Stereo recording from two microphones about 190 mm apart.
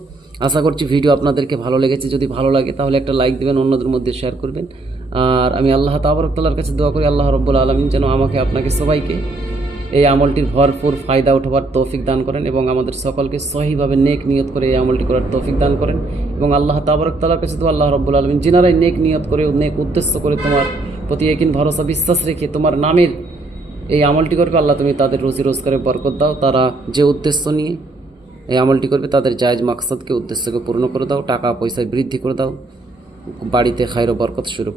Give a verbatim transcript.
আশা করছি ভিডিও আপনাদেরকে ভালো লেগেছে। যদি ভালো লাগে তাহলে একটা লাইক দেবেন, অন্যদের মধ্যে শেয়ার করবেন। আর আমি আল্লাহ তাবারক তাআলার কাছে দোয়া করি আল্লাহ রাব্বুল আলামিন যেন আমাকে আপনাকে সবাইকে এই আমলটির ভরপুর ফায়দা উঠাবার তৌফিক দান করেন এবং আমাদের সকলকে সহিভাবে নেক নিয়ত করে এই আমলটি করার তৌফিক দান করেন। এবং আল্লাহ তাবারক তাআলার কাছে তো আল্লাহ রাব্বুল আলামিন যিনারাই নেক নিয়ত করে নেক উদ্দেশ্য করে তোমার প্রতি ইয়াকিন ভরসা বিশ্বাস রেখে তোমার নামের এই আমলটি করবে, আল্লাহ তুমি তাদের রুজি রোজগারে বরকত দাও। তারা যে উদ্দেশ্য নিয়ে এই আমলটি করবে তাদের জায়েজ মাকসাদকে উদ্দেশ্যকে পূর্ণ করে দাও, টাকা পয়সায় বৃদ্ধি করে দাও, বাড়িতে খায়র বরকত শুরু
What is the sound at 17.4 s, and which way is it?
A man's voice, 35° right (ahead or behind).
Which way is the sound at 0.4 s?
25° right (ahead or behind).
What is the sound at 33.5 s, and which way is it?
Speech, 25° right (ahead or behind).